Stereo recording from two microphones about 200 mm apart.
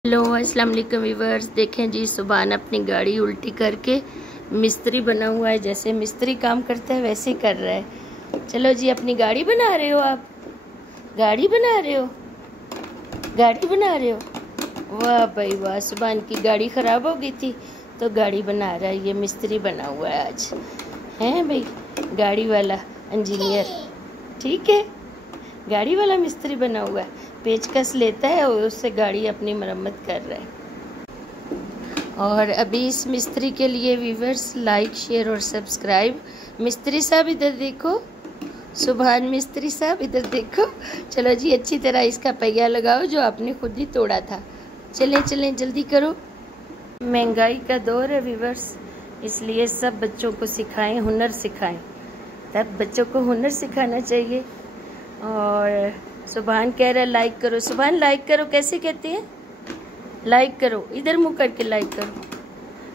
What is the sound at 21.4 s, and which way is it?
Speech, 30° right (ahead or behind).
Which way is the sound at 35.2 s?
20° left (ahead or behind).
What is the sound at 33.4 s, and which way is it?
Speech, centre (ahead or behind).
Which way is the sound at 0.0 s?
5° left (ahead or behind).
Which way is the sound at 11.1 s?
Centre (ahead or behind).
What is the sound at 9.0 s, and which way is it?
Speech, 5° left (ahead or behind).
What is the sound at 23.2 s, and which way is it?
Speech, centre (ahead or behind).